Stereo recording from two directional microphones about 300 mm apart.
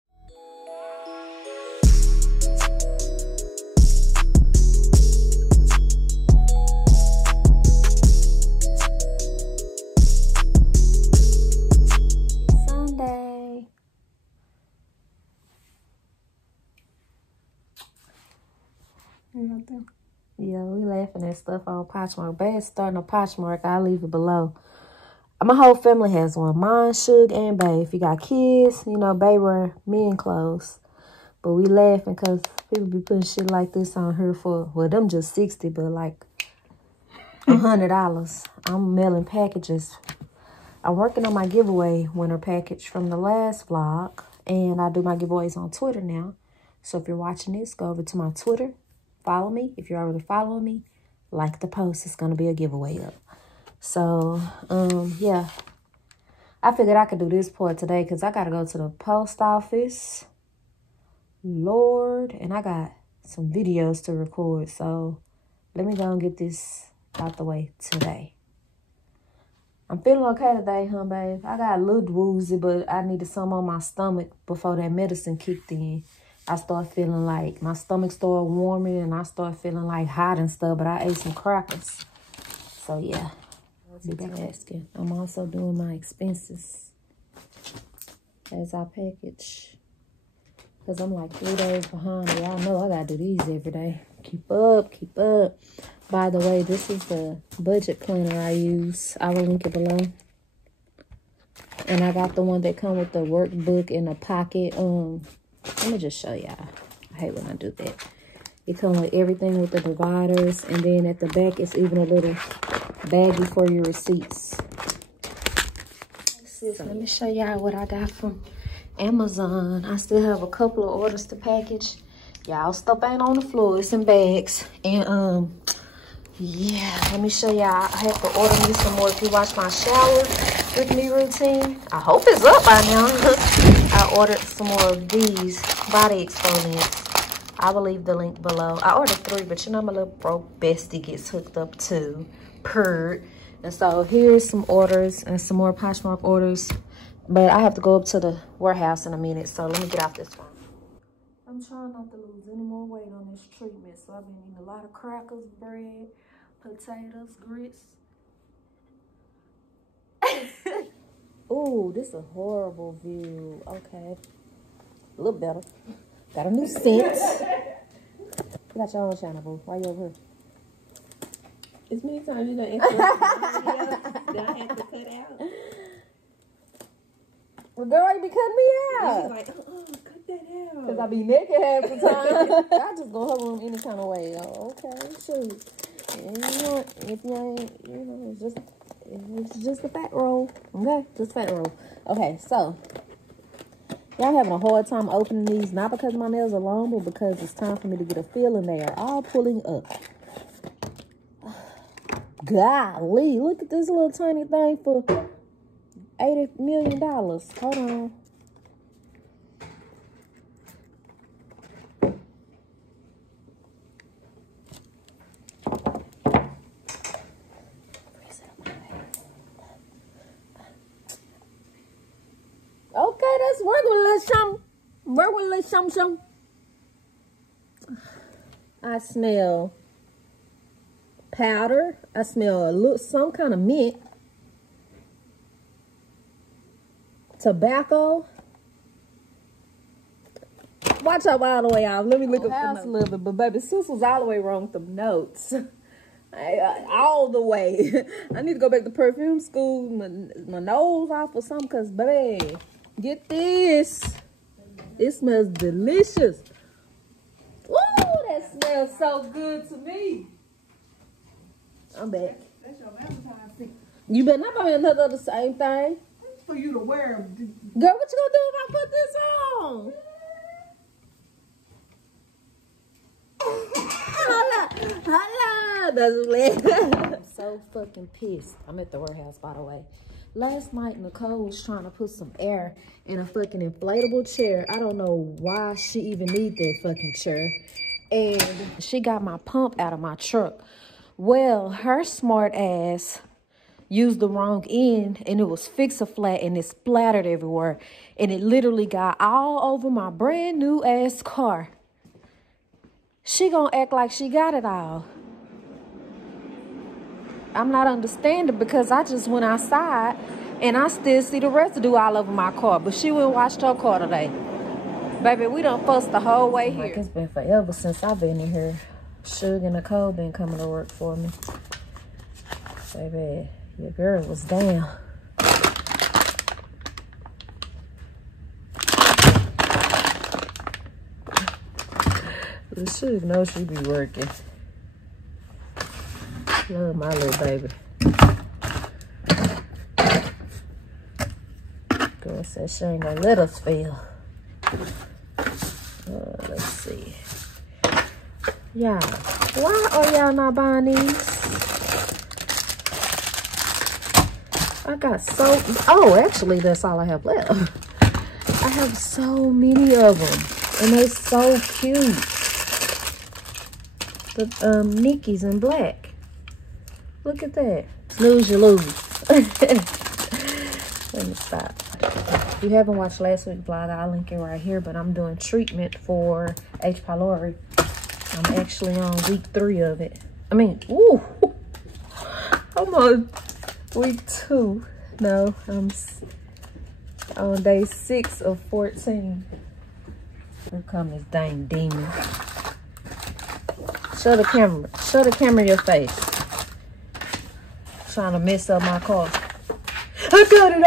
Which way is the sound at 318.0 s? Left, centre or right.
Centre.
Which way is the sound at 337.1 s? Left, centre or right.
Centre.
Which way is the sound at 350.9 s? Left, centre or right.
Centre.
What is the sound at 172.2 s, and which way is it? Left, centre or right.
Speech, centre.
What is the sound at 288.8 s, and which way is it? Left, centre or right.
A woman's voice, centre.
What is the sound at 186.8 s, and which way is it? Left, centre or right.
Speech, centre.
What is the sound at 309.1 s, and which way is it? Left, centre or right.
Speech, centre.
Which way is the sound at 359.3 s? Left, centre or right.
Centre.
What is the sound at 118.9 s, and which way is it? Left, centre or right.
Speech, centre.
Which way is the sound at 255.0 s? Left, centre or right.
Centre.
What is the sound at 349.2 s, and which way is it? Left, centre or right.
Speech, centre.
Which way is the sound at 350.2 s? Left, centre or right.
Centre.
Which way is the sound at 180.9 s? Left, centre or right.
Centre.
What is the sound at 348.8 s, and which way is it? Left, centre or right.
Speech, centre.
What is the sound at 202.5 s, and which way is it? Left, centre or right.
Speech, centre.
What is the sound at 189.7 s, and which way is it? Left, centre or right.
Speech, centre.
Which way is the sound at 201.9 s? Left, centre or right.
Left.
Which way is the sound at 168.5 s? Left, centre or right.
Centre.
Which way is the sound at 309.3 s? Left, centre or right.
Centre.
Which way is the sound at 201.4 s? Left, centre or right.
Centre.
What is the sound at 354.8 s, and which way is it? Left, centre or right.
Speech, centre.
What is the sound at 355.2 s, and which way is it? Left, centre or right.
Speech, centre.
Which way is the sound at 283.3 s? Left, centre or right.
Centre.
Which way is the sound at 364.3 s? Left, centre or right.
Centre.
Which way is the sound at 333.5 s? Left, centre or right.
Centre.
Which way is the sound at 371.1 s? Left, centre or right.
Centre.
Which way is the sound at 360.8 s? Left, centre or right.
Centre.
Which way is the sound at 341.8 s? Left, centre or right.
Centre.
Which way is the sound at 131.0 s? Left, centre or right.
Centre.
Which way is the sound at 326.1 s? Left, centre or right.
Right.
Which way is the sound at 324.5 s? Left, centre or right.
Centre.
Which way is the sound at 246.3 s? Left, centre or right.
Centre.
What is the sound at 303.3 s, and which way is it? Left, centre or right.
A woman's voice, centre.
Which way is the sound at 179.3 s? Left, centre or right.
Left.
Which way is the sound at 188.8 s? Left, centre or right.
Centre.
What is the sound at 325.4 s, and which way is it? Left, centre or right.
Crushing, centre.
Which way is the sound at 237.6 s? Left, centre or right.
Centre.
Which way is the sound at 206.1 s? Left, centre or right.
Centre.